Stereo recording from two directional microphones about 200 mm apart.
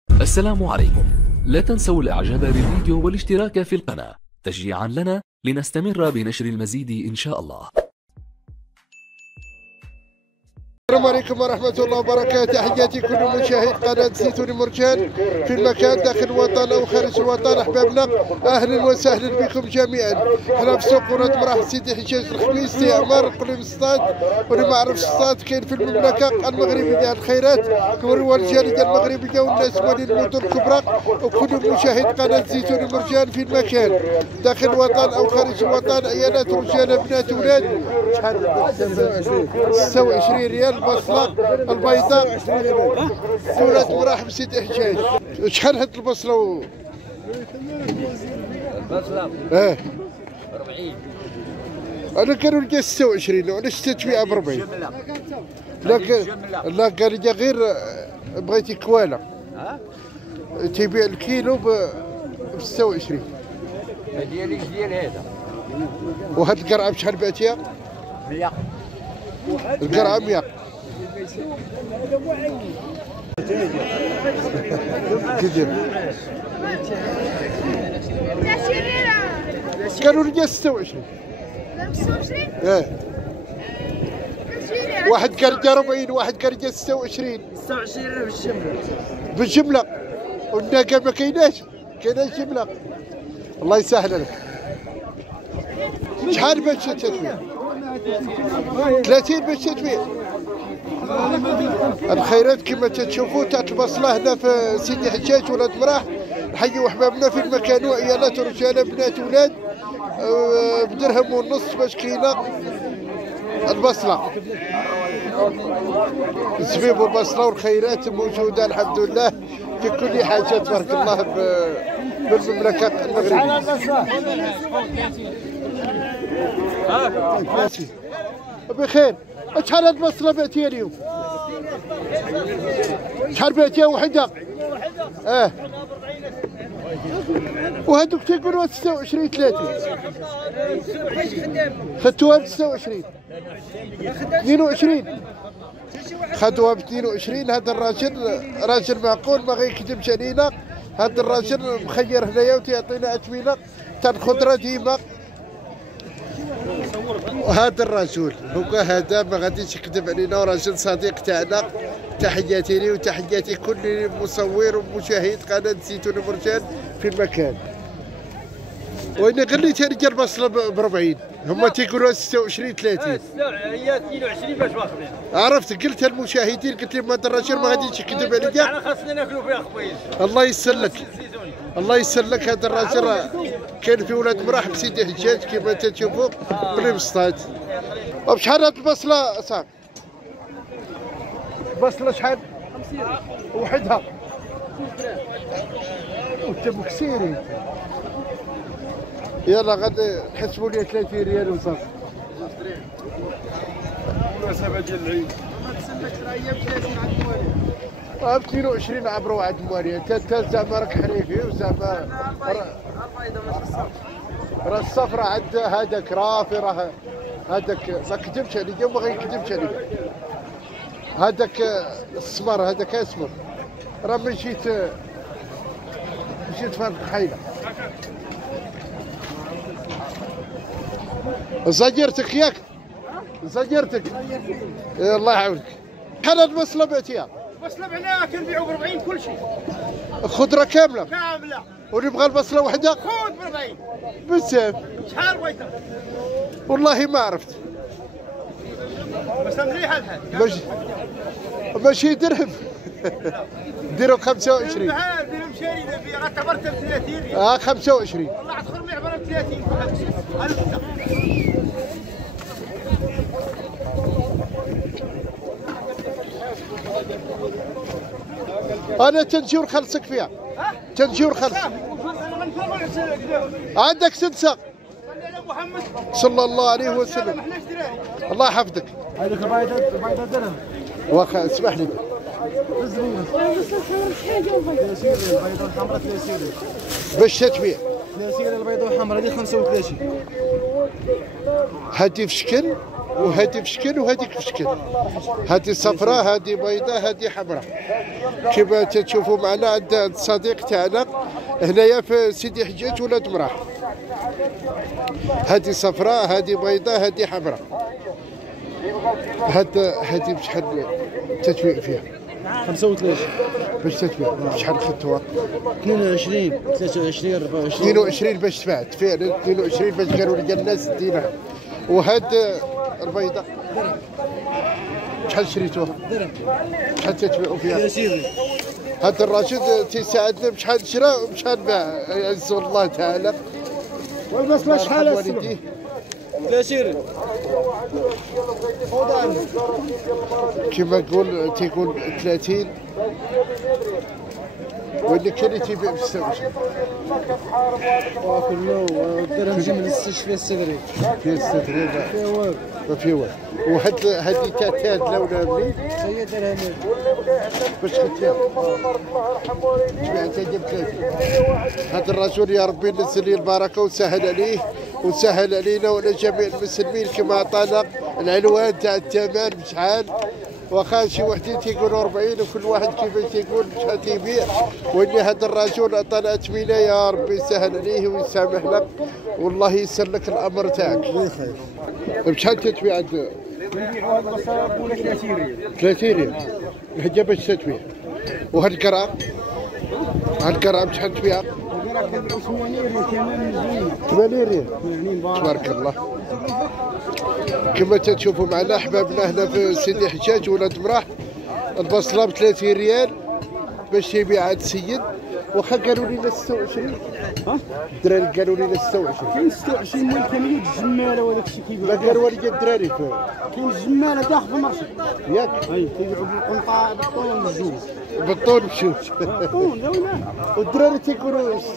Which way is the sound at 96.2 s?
Centre (ahead or behind).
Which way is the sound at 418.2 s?
5° left (ahead or behind).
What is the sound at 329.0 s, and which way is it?
A man's voice, centre (ahead or behind).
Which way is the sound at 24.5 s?
5° left (ahead or behind).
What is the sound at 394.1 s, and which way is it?
Speech, 15° left (ahead or behind).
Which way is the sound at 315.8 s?
20° right (ahead or behind).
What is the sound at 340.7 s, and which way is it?
A man's voice, 5° left (ahead or behind).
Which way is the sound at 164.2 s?
Centre (ahead or behind).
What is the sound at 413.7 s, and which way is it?
Speech, 25° left (ahead or behind).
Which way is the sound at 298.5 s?
Centre (ahead or behind).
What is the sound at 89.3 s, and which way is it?
A man's voice, centre (ahead or behind).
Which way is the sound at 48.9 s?
20° right (ahead or behind).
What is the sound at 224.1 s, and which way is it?
Speech, 5° left (ahead or behind).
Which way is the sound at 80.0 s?
Centre (ahead or behind).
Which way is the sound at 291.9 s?
Centre (ahead or behind).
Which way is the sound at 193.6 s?
10° left (ahead or behind).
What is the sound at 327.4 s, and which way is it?
Speech, 35° right (ahead or behind).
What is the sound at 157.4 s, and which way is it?
A man's voice, centre (ahead or behind).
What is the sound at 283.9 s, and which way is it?
Speech, 35° left (ahead or behind).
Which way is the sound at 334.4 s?
30° left (ahead or behind).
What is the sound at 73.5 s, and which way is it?
Speech, 50° right (ahead or behind).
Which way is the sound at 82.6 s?
Centre (ahead or behind).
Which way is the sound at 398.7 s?
Centre (ahead or behind).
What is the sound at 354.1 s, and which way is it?
Speech, 5° left (ahead or behind).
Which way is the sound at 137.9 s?
5° left (ahead or behind).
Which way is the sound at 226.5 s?
5° left (ahead or behind).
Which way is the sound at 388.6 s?
5° left (ahead or behind).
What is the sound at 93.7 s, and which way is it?
Speech, 5° right (ahead or behind).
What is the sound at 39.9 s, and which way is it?
Speech, 10° left (ahead or behind).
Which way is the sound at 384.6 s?
40° right (ahead or behind).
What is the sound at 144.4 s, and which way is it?
Speech, 10° left (ahead or behind).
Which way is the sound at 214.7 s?
5° left (ahead or behind).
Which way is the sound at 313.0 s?
25° right (ahead or behind).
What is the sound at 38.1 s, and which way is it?
Speech, 15° left (ahead or behind).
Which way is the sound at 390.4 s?
5° left (ahead or behind).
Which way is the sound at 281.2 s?
10° left (ahead or behind).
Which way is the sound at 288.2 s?
25° right (ahead or behind).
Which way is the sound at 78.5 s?
45° right (ahead or behind).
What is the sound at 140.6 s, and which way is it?
A man's voice, 50° right (ahead or behind).